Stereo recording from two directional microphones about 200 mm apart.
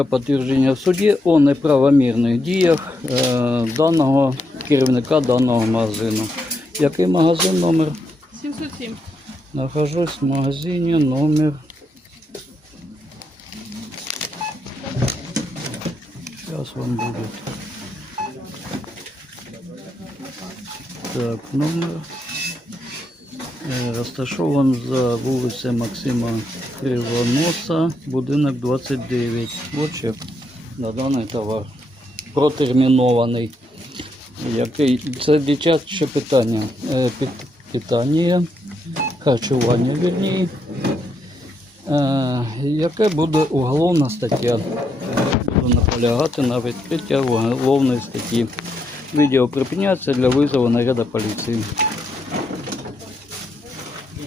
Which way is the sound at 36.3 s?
20° right (ahead or behind).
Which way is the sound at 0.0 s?
5° right (ahead or behind).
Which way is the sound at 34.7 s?
30° right (ahead or behind).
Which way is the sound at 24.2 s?
Centre (ahead or behind).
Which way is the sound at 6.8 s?
15° right (ahead or behind).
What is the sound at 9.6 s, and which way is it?
Speech, 30° right (ahead or behind).